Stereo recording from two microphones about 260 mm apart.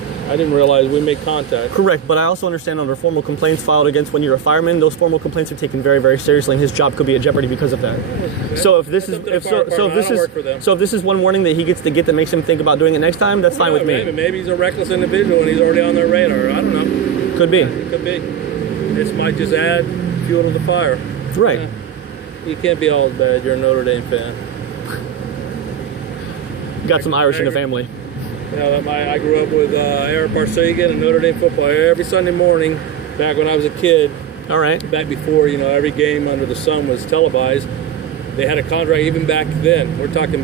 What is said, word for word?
I didn't realize we made contact. Correct, but I also understand under formal complaints filed against when you're a fireman, those formal complaints are taken very, very seriously, and his job could be at jeopardy because of that. Okay. So if this is if so, so if this is so if this is one warning that he gets to get that makes him think about doing it next time, that's fine with me. Maybe, maybe he's a reckless individual and he's already on their radar. I don't know. Could be. Could be. This might just add fuel to the fire. Right. Yeah. You can't be all bad. You're a Notre Dame fan. Got some Irish in the family. Yeah, my, I grew up with uh, Eric Parsegan and Notre Dame football every Sunday morning back when I was a kid. All right. Back before, you know, every game under the sun was televised. They had a contract even back then. We're talking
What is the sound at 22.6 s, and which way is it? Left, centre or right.
Speech, left.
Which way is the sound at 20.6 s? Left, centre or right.
Left.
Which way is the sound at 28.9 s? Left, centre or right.
Left.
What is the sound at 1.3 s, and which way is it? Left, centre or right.
Speech, left.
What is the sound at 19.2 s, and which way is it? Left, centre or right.
Speech, left.